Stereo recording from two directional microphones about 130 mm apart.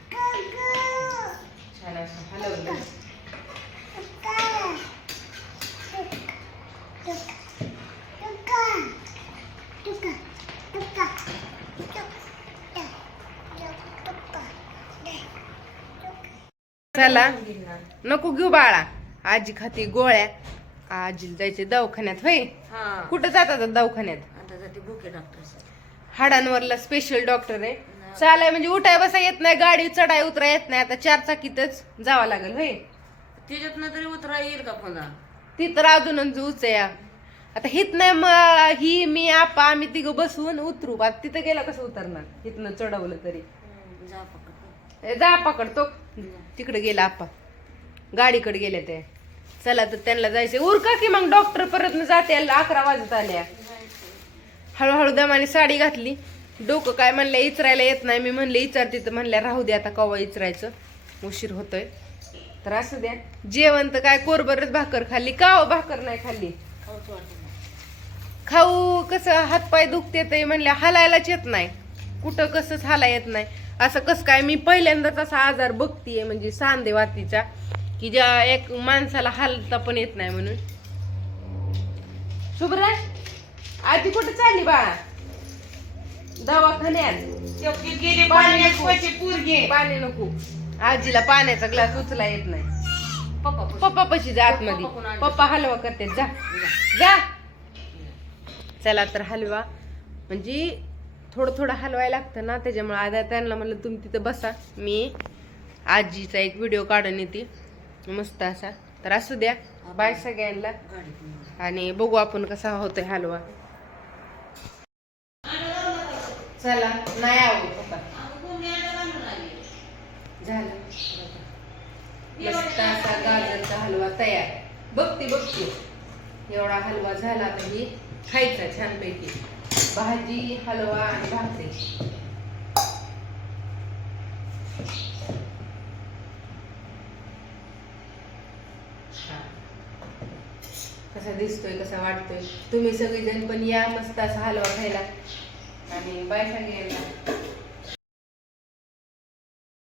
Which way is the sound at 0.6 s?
Centre (ahead or behind).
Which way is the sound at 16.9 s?
10° right (ahead or behind).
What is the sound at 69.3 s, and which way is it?
A woman's voice, 25° left (ahead or behind).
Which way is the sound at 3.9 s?
Centre (ahead or behind).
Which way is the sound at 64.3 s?
5° left (ahead or behind).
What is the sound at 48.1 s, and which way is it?
A woman's voice, 15° left (ahead or behind).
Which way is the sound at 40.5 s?
20° left (ahead or behind).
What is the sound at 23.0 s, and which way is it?
A woman's voice, 15° left (ahead or behind).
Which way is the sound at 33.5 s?
15° right (ahead or behind).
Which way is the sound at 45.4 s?
5° left (ahead or behind).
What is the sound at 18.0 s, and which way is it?
A woman's voice, 10° right (ahead or behind).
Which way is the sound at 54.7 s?
10° left (ahead or behind).